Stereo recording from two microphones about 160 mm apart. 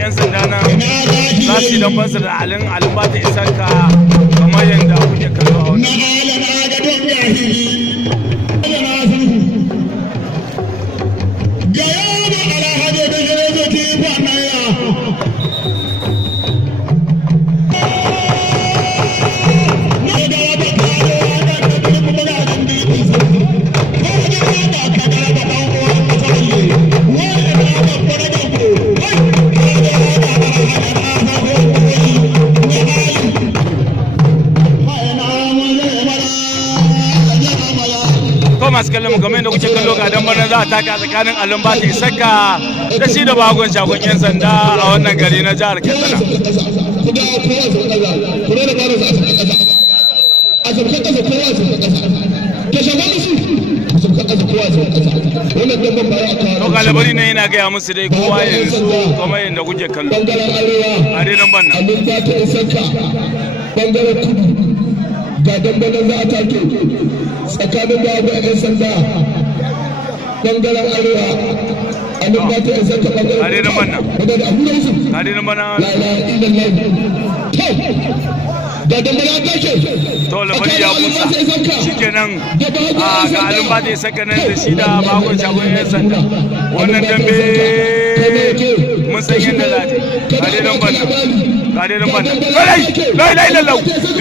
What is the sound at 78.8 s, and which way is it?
A man's voice, 40° right (ahead or behind).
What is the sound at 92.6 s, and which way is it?
Speech, 10° left (ahead or behind).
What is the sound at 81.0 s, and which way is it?
Speech, 35° right (ahead or behind).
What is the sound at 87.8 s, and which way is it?
Speech, 10° left (ahead or behind).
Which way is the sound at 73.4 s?
15° left (ahead or behind).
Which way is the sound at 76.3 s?
35° right (ahead or behind).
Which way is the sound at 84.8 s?
10° left (ahead or behind).